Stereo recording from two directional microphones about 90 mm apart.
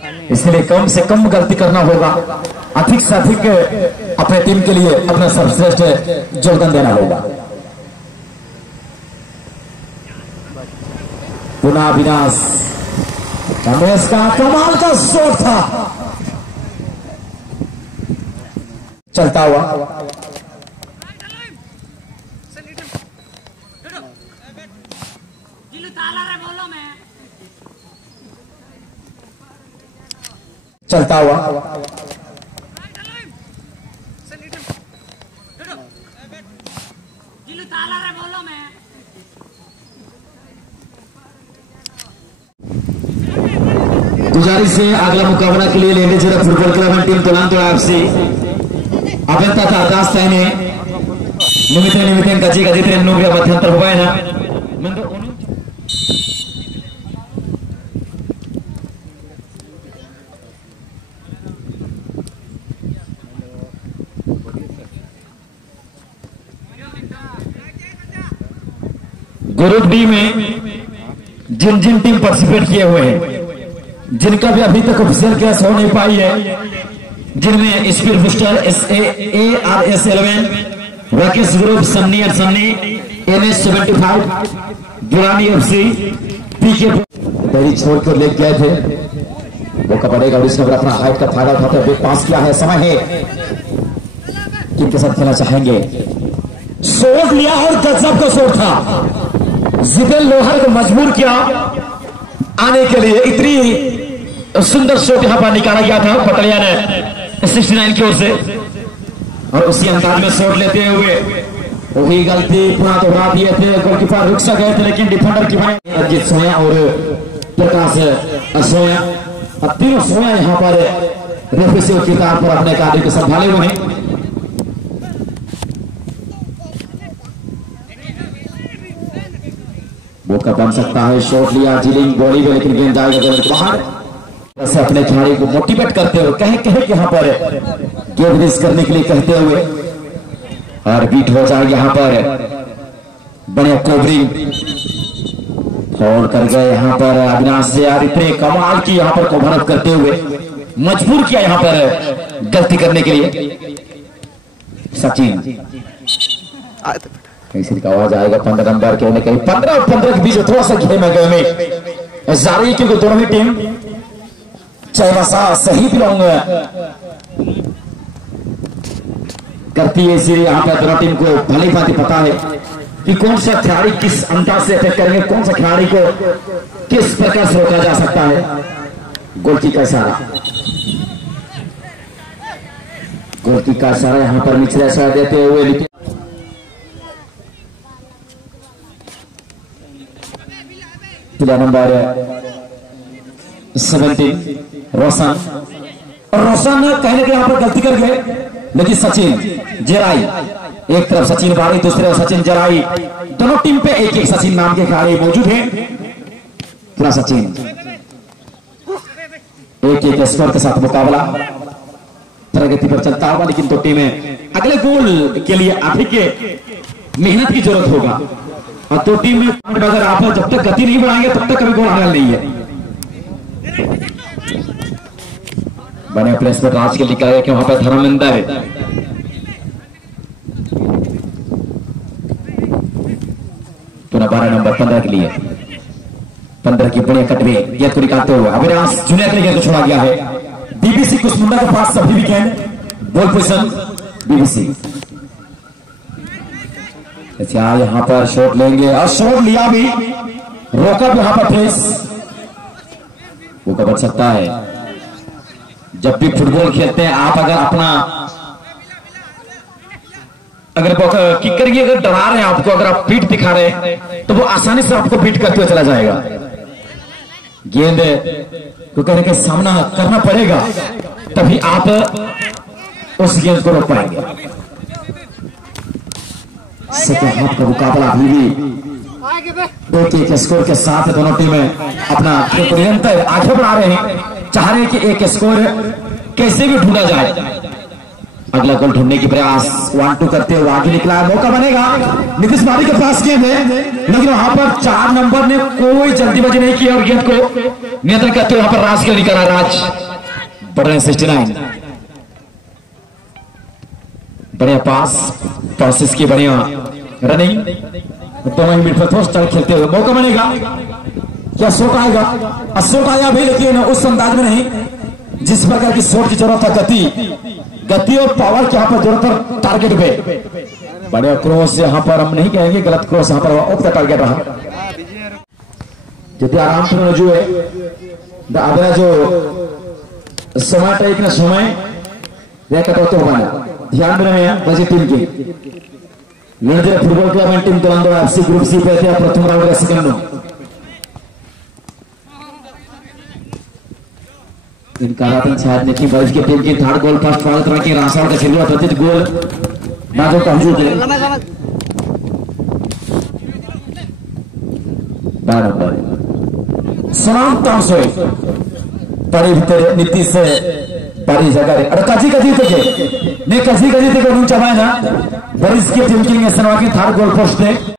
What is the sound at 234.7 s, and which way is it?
A man's voice, 20° right (ahead or behind).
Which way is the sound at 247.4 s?
25° right (ahead or behind).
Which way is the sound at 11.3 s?
20° left (ahead or behind).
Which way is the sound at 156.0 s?
5° left (ahead or behind).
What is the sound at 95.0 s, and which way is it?
Speech, 35° left (ahead or behind).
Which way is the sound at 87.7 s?
40° left (ahead or behind).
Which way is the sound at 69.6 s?
5° right (ahead or behind).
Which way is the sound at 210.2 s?
30° right (ahead or behind).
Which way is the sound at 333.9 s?
45° right (ahead or behind).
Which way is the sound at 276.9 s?
40° right (ahead or behind).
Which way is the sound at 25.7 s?
45° right (ahead or behind).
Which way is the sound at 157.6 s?
5° right (ahead or behind).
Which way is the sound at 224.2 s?
5° right (ahead or behind).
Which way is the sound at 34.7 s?
10° right (ahead or behind).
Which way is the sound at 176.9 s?
45° right (ahead or behind).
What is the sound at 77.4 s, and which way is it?
A man's voice, 30° right (ahead or behind).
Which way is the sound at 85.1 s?
40° right (ahead or behind).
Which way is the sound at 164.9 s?
30° right (ahead or behind).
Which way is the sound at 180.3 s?
25° right (ahead or behind).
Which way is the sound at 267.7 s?
20° left (ahead or behind).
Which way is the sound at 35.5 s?
25° right (ahead or behind).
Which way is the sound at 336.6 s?
40° right (ahead or behind).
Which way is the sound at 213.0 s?
40° right (ahead or behind).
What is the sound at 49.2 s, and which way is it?
A man's voice, 40° right (ahead or behind).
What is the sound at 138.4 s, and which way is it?
A man's voice, 25° right (ahead or behind).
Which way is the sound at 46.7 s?
40° right (ahead or behind).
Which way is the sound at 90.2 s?
45° left (ahead or behind).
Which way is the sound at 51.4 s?
Centre (ahead or behind).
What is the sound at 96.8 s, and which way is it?
A man's voice, 30° left (ahead or behind).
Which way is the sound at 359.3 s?
25° right (ahead or behind).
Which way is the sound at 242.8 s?
25° right (ahead or behind).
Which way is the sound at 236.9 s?
25° right (ahead or behind).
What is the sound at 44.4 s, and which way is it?
A man's voice, 40° right (ahead or behind).